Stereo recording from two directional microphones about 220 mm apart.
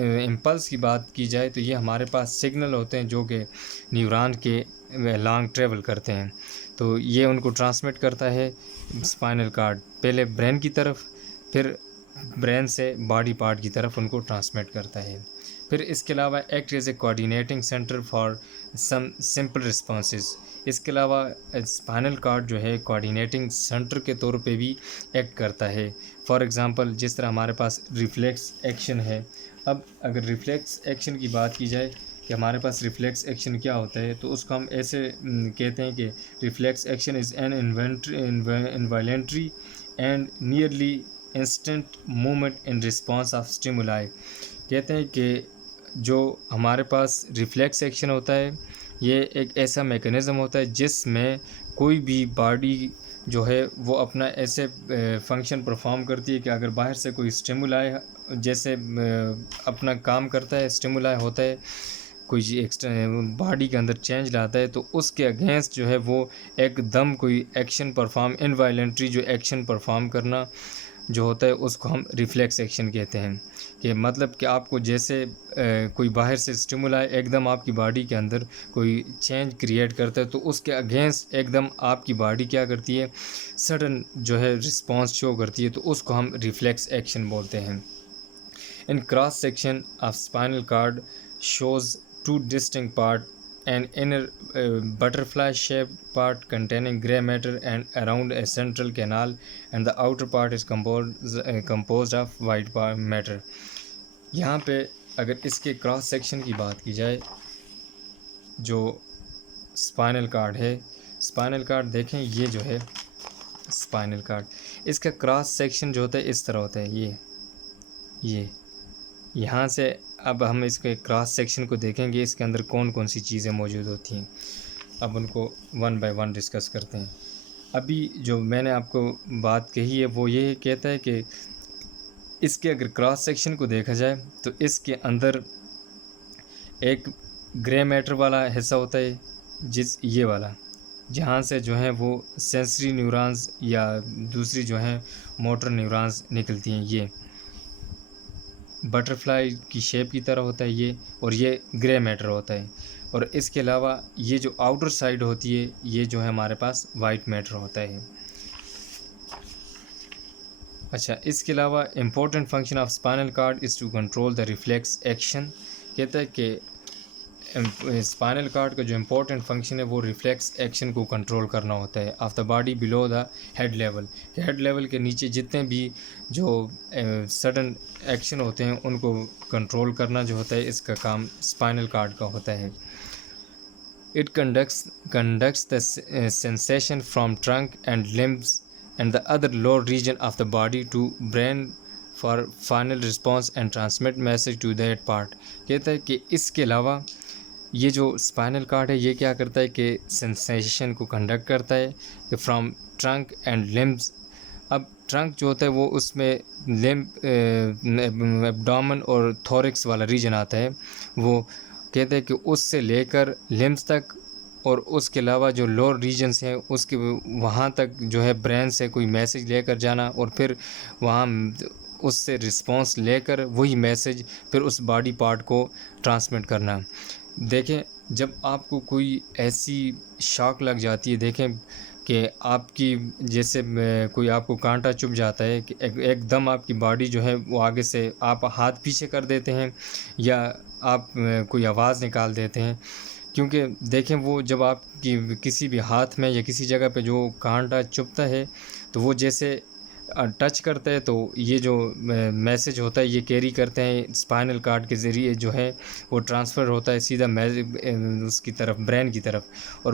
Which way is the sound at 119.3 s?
50° right (ahead or behind).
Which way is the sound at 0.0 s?
50° right (ahead or behind).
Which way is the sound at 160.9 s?
45° right (ahead or behind).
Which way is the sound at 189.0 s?
50° right (ahead or behind).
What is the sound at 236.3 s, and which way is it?
Speech, 50° right (ahead or behind).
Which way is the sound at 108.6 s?
50° right (ahead or behind).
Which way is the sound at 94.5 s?
50° right (ahead or behind).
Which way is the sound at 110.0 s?
50° right (ahead or behind).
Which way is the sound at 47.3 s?
50° right (ahead or behind).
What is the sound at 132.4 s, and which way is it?
Speech, 50° right (ahead or behind).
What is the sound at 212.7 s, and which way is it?
Speech, 50° right (ahead or behind).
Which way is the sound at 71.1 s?
45° right (ahead or behind).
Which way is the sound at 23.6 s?
45° right (ahead or behind).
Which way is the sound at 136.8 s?
50° right (ahead or behind).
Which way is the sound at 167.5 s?
45° right (ahead or behind).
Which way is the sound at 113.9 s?
50° right (ahead or behind).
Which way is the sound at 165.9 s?
50° right (ahead or behind).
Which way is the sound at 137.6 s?
50° right (ahead or behind).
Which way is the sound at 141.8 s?
50° right (ahead or behind).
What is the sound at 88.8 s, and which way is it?
Speech, 50° right (ahead or behind).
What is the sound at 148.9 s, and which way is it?
Speech, 50° right (ahead or behind).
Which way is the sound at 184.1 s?
50° right (ahead or behind).